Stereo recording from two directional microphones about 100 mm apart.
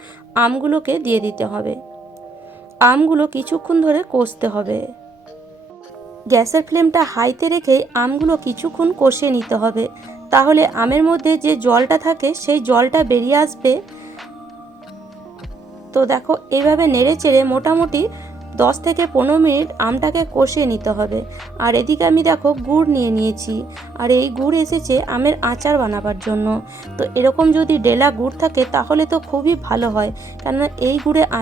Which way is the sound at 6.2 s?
30° right (ahead or behind).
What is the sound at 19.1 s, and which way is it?
A woman's voice, 20° right (ahead or behind).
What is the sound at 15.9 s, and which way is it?
A woman's voice, 30° right (ahead or behind).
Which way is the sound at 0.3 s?
15° right (ahead or behind).